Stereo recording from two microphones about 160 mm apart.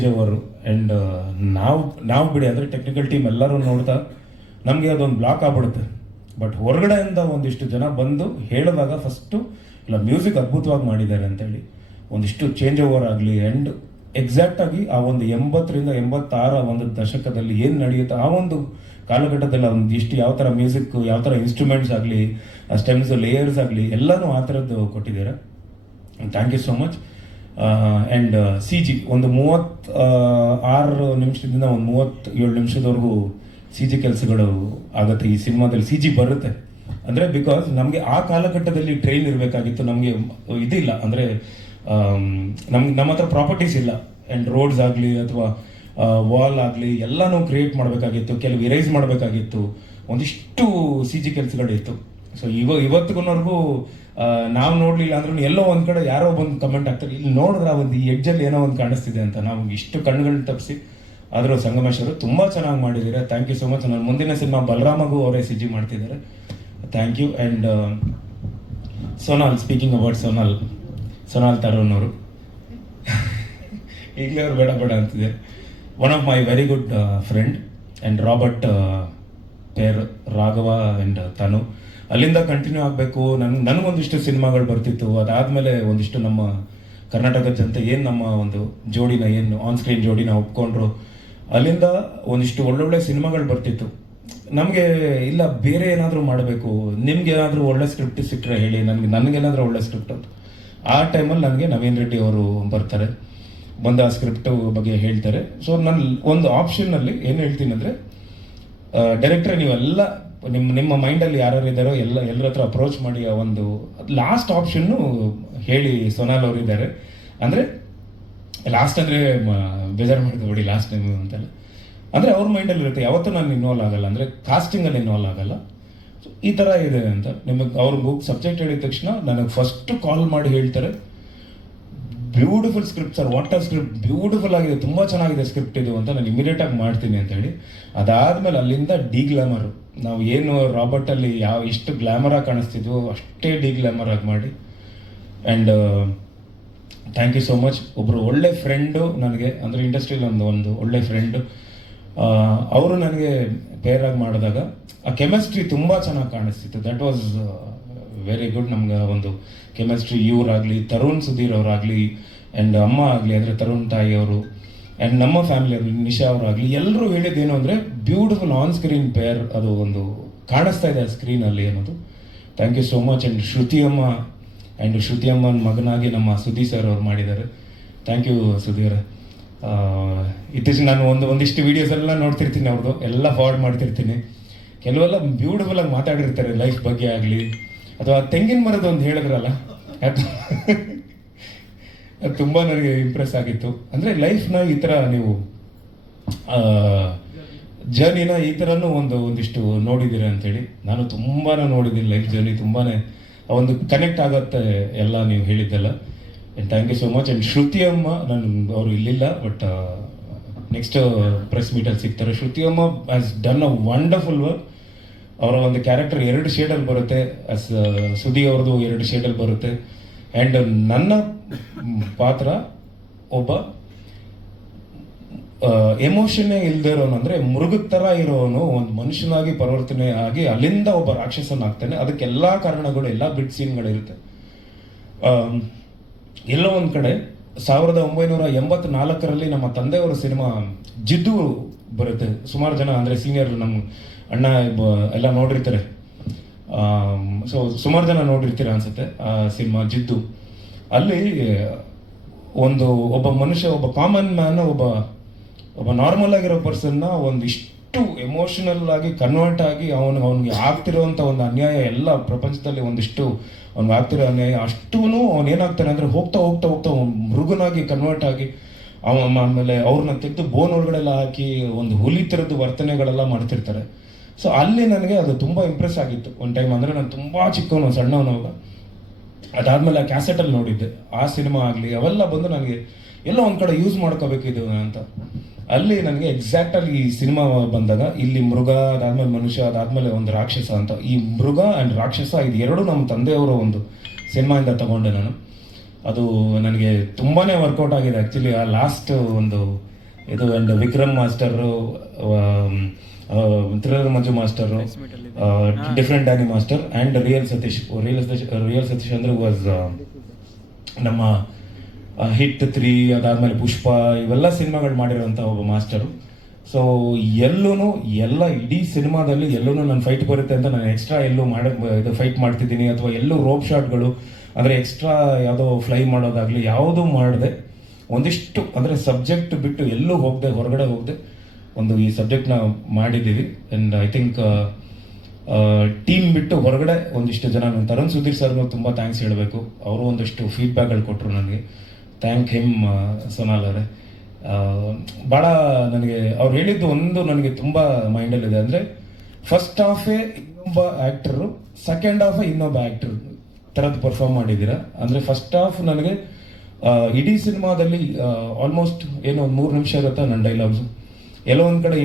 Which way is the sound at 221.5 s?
Centre (ahead or behind).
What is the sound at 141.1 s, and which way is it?
A man's voice, 60° right (ahead or behind).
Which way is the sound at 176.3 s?
60° right (ahead or behind).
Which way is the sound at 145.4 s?
55° right (ahead or behind).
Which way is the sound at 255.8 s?
50° right (ahead or behind).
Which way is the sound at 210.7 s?
55° right (ahead or behind).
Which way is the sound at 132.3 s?
60° right (ahead or behind).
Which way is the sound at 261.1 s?
45° right (ahead or behind).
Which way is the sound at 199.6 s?
30° right (ahead or behind).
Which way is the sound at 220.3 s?
55° right (ahead or behind).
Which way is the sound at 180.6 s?
60° right (ahead or behind).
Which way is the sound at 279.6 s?
55° right (ahead or behind).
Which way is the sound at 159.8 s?
55° right (ahead or behind).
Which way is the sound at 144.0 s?
45° right (ahead or behind).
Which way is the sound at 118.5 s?
55° right (ahead or behind).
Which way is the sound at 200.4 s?
55° right (ahead or behind).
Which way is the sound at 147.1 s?
55° right (ahead or behind).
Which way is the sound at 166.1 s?
60° right (ahead or behind).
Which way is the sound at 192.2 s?
55° right (ahead or behind).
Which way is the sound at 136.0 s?
55° right (ahead or behind).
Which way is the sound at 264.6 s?
60° right (ahead or behind).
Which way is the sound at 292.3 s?
55° right (ahead or behind).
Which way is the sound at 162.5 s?
55° right (ahead or behind).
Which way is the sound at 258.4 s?
55° right (ahead or behind).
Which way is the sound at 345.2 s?
50° right (ahead or behind).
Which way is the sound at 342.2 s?
50° right (ahead or behind).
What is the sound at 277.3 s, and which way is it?
Speech, 55° right (ahead or behind).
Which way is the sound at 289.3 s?
55° right (ahead or behind).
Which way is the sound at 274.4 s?
55° right (ahead or behind).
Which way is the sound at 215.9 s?
60° right (ahead or behind).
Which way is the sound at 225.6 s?
55° right (ahead or behind).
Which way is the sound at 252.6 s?
55° right (ahead or behind).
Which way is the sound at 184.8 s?
55° right (ahead or behind).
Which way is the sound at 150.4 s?
55° right (ahead or behind).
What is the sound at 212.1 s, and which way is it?
Speech, 60° right (ahead or behind).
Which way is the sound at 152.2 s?
55° right (ahead or behind).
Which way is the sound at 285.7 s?
55° right (ahead or behind).